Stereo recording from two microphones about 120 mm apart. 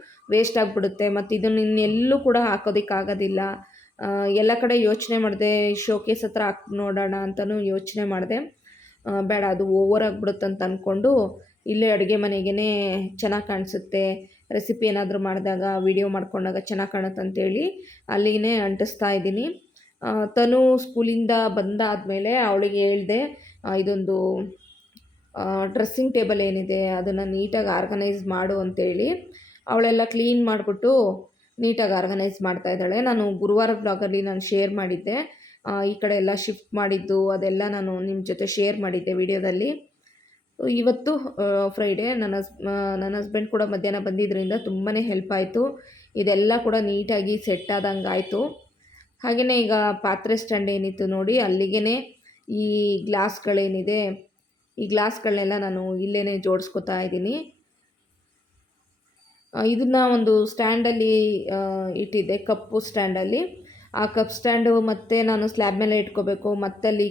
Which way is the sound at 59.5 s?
30° left (ahead or behind).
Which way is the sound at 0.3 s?
25° left (ahead or behind).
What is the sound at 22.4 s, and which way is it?
A woman's voice, 20° left (ahead or behind).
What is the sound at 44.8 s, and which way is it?
A woman's voice, 30° left (ahead or behind).